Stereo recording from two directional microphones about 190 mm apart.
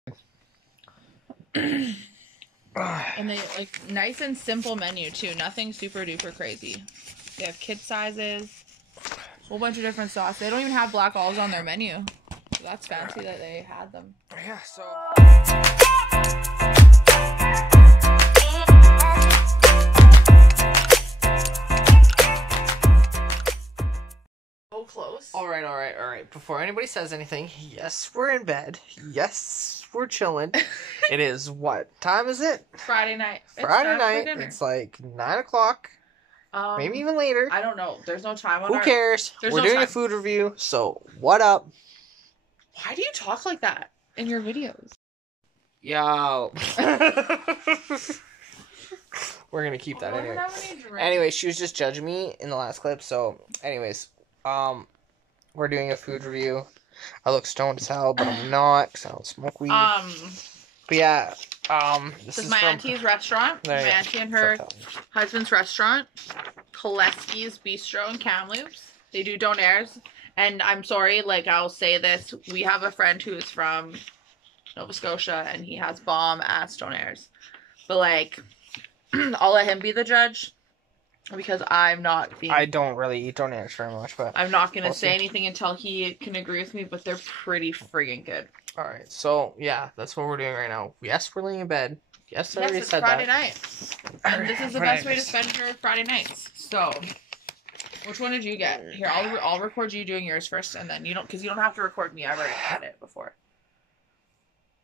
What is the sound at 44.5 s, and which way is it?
Speech, 45° left (ahead or behind).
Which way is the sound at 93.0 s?
20° left (ahead or behind).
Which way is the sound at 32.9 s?
30° left (ahead or behind).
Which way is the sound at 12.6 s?
60° right (ahead or behind).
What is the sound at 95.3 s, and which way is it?
Speech, 45° left (ahead or behind).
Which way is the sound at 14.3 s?
15° right (ahead or behind).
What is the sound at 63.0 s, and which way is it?
Speech, 25° left (ahead or behind).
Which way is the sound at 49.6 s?
5° right (ahead or behind).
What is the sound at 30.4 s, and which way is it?
Speech, 20° left (ahead or behind).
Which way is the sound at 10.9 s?
60° right (ahead or behind).